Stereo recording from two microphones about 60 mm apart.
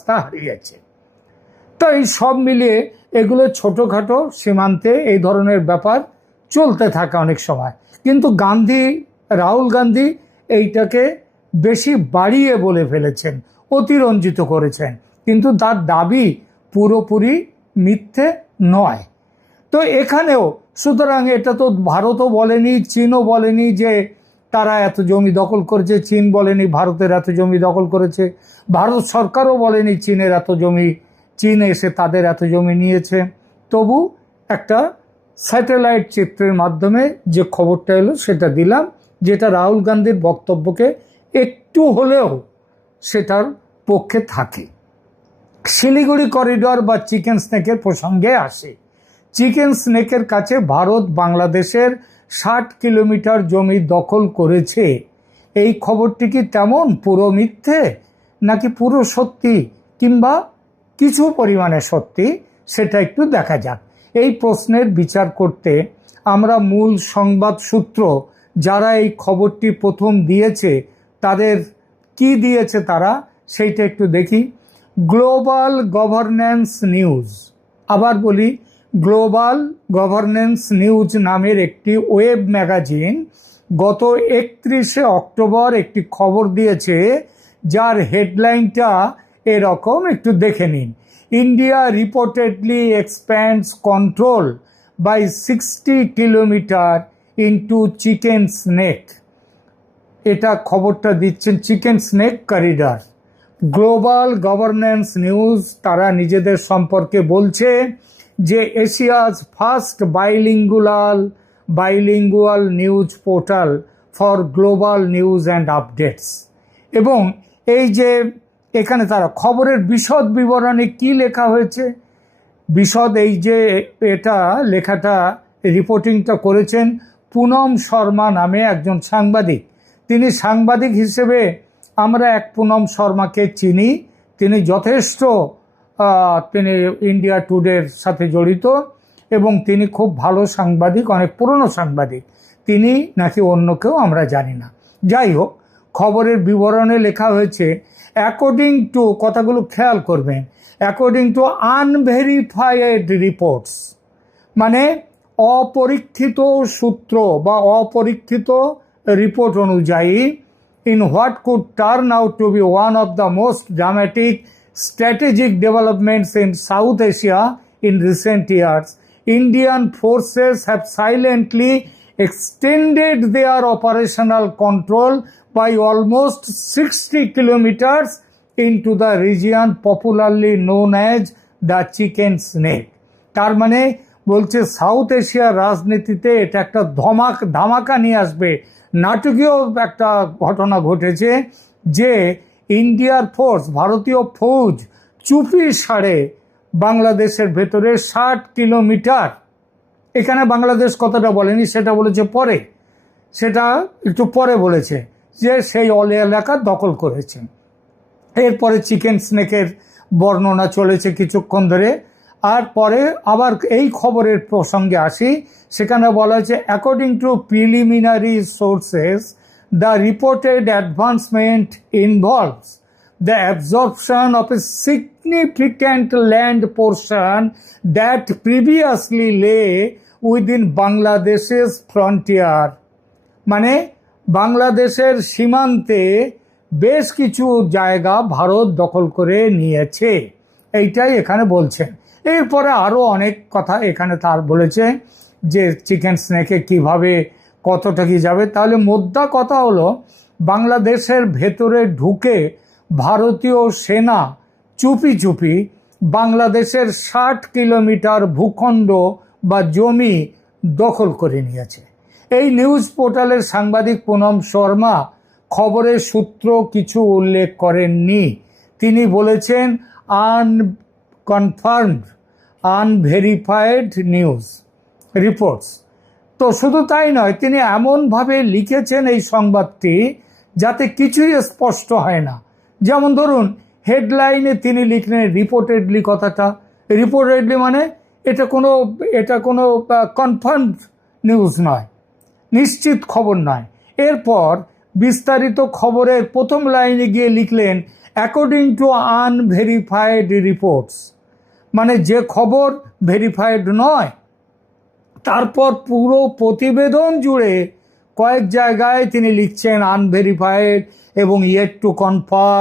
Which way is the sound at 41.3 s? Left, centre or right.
Left.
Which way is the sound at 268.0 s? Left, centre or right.
Left.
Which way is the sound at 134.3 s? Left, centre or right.
Left.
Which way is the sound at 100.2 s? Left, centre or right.
Left.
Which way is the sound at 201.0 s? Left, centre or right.
Left.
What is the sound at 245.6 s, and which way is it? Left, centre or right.
Speech, left.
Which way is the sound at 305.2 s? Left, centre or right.
Left.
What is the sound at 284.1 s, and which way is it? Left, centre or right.
Speech, left.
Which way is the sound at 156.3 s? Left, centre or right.
Left.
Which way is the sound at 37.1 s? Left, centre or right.
Left.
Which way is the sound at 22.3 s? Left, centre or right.
Left.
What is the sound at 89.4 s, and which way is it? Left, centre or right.
Speech, left.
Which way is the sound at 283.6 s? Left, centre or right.
Left.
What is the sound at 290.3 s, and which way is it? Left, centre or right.
Speech, left.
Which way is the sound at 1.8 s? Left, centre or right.
Left.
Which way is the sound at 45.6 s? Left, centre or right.
Left.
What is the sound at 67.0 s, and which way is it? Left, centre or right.
Speech, left.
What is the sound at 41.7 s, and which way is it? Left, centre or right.
Speech, left.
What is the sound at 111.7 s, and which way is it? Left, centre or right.
Speech, left.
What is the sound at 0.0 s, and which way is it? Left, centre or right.
Speech, left.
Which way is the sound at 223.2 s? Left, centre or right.
Left.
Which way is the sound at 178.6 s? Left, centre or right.
Left.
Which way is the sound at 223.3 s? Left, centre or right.
Left.